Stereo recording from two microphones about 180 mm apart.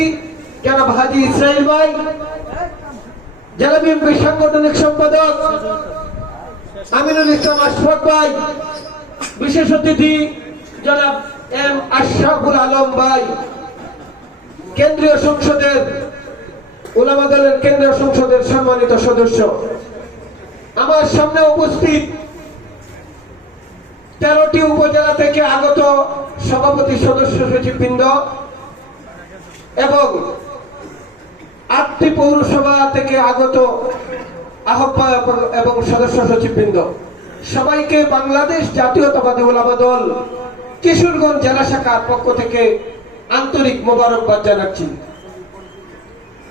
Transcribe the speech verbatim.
জনাব হাজী ইসরাইল ভাই, জেলা বিএনপির সাংগঠনিক সম্পাদক আমিনুল ইসলাম আশফাক ভাই, বিশেষ অতিথি জনাব এম আশরাফুল আলম ভাই, কেন্দ্রীয় সংসদের উলামা দলের কেন্দ্রীয় সংসদের সম্মানিত সদস্য, আমার সামনে উপস্থিত তেরোটি উপজেলা থেকে আগত সভাপতি সদস্য সচিববৃন্দ এবং আটটি পৌরসভা থেকে আগত আহ্বায়ক এবং সদস্য সচিববৃন্দ, সবাইকে বাংলাদেশ জাতীয়তাবাদী উলামা দল কিশোরগঞ্জ জেলা শাখার পক্ষ থেকে আন্তরিক মোবারকবাদ জানাচ্ছি।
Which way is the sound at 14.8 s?
60° left (ahead or behind).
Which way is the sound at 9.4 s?
60° left (ahead or behind).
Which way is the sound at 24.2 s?
55° left (ahead or behind).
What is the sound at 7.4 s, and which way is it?
A man's voice, 55° left (ahead or behind).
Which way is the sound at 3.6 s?
55° left (ahead or behind).